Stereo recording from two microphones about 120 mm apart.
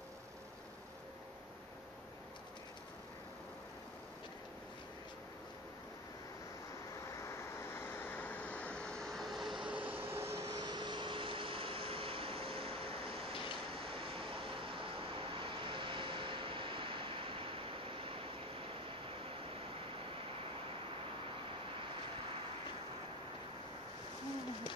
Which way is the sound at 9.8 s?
20° right (ahead or behind).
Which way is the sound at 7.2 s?
20° left (ahead or behind).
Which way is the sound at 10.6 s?
40° right (ahead or behind).